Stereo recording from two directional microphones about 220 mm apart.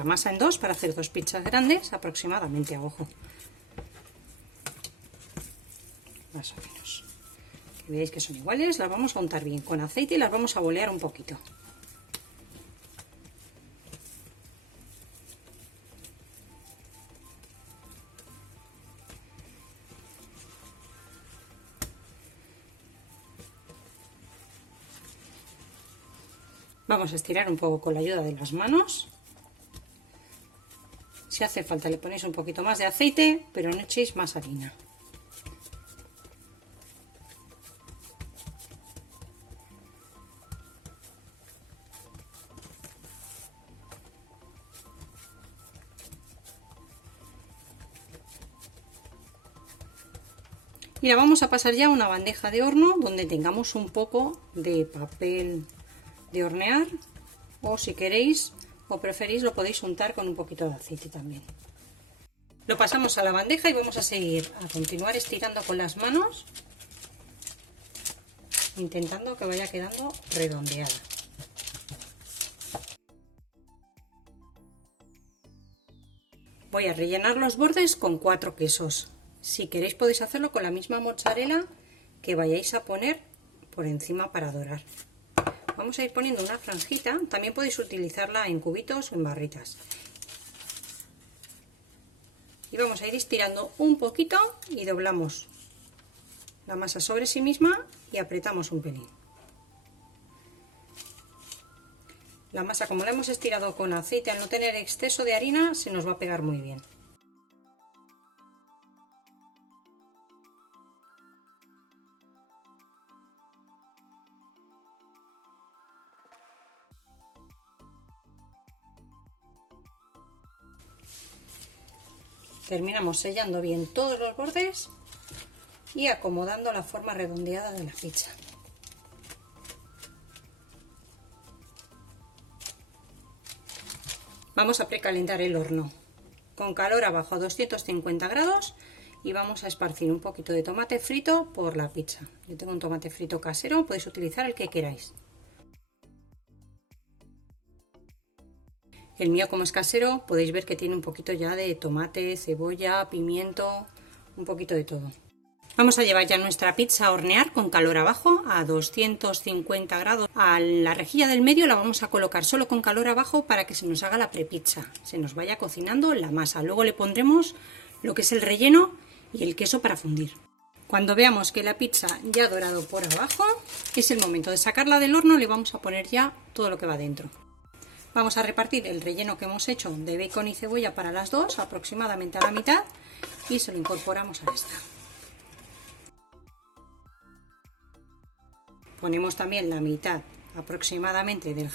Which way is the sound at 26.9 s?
45° right (ahead or behind).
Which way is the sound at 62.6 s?
45° right (ahead or behind).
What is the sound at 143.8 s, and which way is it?
Speech, 45° right (ahead or behind).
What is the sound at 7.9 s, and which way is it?
Speech, 45° right (ahead or behind).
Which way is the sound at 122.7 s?
35° right (ahead or behind).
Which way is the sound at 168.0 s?
45° right (ahead or behind).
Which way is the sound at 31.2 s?
40° right (ahead or behind).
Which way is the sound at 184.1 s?
50° right (ahead or behind).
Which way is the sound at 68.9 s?
35° right (ahead or behind).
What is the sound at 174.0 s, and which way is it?
A woman's voice, 50° right (ahead or behind).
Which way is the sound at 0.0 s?
45° right (ahead or behind).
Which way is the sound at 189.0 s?
45° right (ahead or behind).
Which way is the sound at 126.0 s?
40° right (ahead or behind).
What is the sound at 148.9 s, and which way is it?
Speech, 50° right (ahead or behind).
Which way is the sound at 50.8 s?
40° right (ahead or behind).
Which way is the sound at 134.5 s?
50° right (ahead or behind).